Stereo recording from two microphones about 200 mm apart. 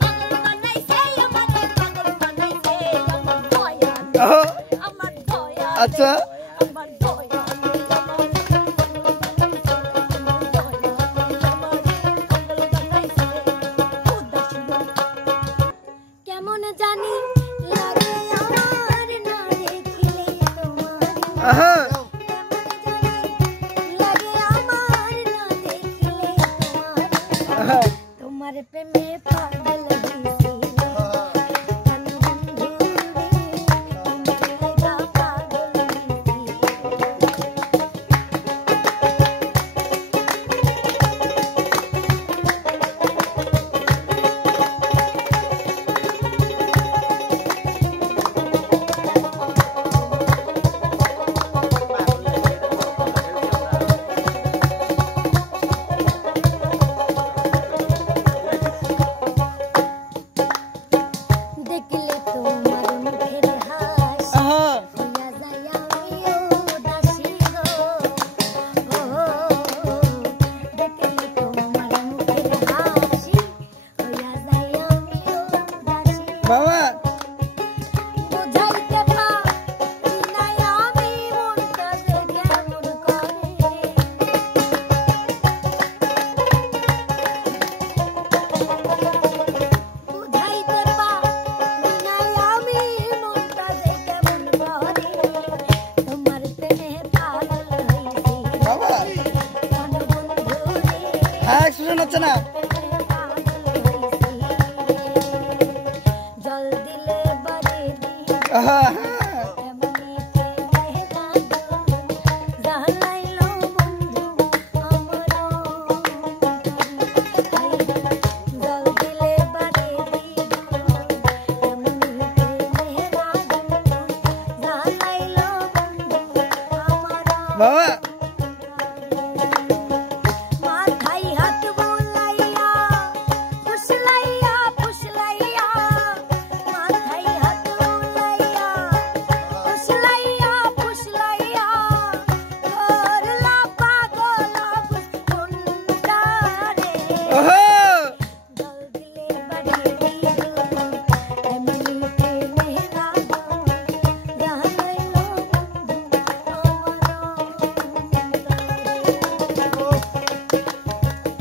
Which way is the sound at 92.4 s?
15° right (ahead or behind).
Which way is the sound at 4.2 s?
10° right (ahead or behind).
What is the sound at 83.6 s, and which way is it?
Music, 40° left (ahead or behind).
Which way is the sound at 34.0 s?
35° left (ahead or behind).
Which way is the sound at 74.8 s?
35° left (ahead or behind).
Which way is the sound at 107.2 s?
35° left (ahead or behind).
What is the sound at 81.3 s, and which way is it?
Music, 35° left (ahead or behind).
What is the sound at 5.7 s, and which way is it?
Speech, 5° right (ahead or behind).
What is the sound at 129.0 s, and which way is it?
Music, 40° left (ahead or behind).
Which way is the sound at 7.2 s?
45° left (ahead or behind).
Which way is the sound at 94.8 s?
40° left (ahead or behind).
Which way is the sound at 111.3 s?
35° left (ahead or behind).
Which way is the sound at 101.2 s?
20° right (ahead or behind).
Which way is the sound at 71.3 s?
40° left (ahead or behind).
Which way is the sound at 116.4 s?
40° left (ahead or behind).